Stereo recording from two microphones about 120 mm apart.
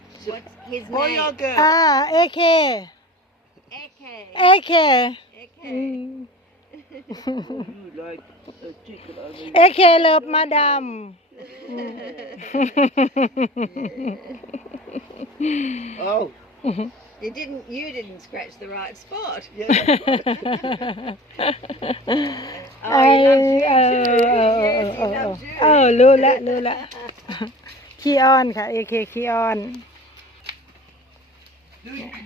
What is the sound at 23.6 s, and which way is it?
Speech, 50° left (ahead or behind).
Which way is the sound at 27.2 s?
40° left (ahead or behind).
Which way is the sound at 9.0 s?
50° left (ahead or behind).